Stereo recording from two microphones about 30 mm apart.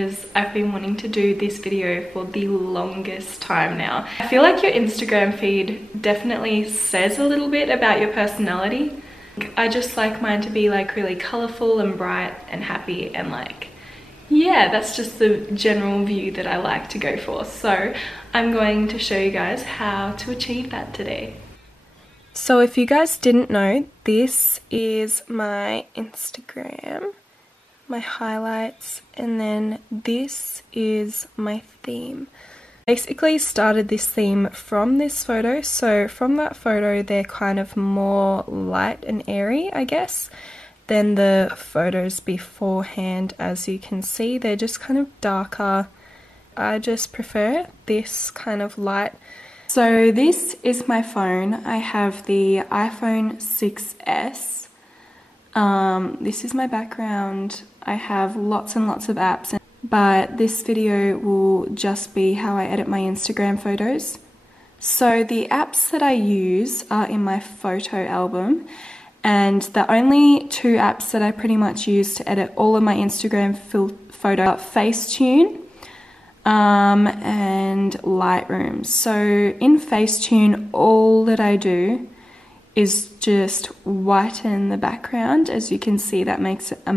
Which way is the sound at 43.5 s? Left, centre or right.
Left.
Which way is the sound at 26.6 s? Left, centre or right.
Centre.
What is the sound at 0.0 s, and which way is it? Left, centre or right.
A woman's voice, centre.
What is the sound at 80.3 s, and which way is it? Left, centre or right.
Speech, centre.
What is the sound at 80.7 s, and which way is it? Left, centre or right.
Speech, left.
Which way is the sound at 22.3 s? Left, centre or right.
Centre.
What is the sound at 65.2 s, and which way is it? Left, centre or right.
Speech, left.